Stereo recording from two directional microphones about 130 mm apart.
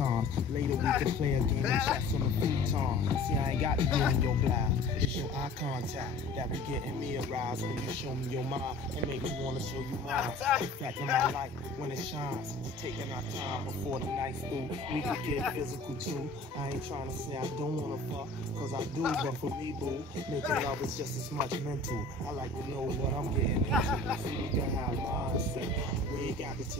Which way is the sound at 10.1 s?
5° right (ahead or behind).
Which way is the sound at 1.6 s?
10° right (ahead or behind).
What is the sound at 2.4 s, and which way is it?
Speech, 35° right (ahead or behind).